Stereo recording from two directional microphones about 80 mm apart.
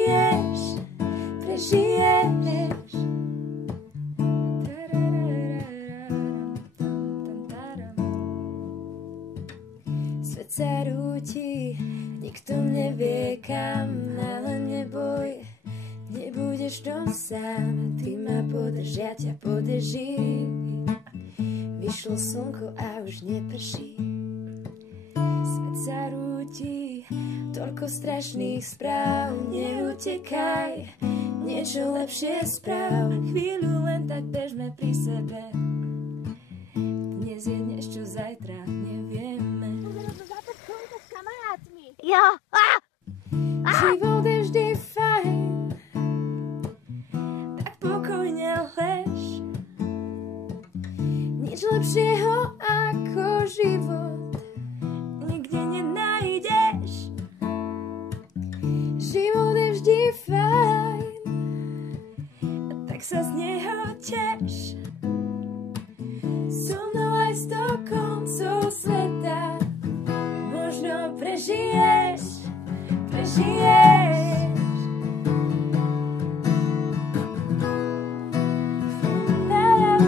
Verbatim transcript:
Przeżyjesz, przeżyjesz. Srdce rúti, nikto nevie kam, ale neboj, nebudeš tom sám. Ty ma podrž, ja ťa podržím. Vyšlo slnko a už neprší. Svet sa rúti, toľko strašných správ. Neutekaj, niečo lepšie správ. Chvíľu len tak bežme pri sebe. Dnes je dnes, čo zajtra nevieme. S kamarátmi. Jo. Ah! Ah! Život je vždy fajn, tak pokojne lež. Nič lepšieho ako život nikde nenájdeš. Život je vždy fajn, tak sa z neho teš. So mnou aj sto koncov sveta možno prežiješ, prežiješ.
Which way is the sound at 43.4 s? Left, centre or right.
Left.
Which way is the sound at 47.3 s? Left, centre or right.
Right.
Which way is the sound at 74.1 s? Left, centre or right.
Left.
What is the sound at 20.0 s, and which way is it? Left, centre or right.
Music, left.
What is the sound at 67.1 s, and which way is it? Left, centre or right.
Music, left.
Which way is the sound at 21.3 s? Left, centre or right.
Left.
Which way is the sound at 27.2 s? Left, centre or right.
Left.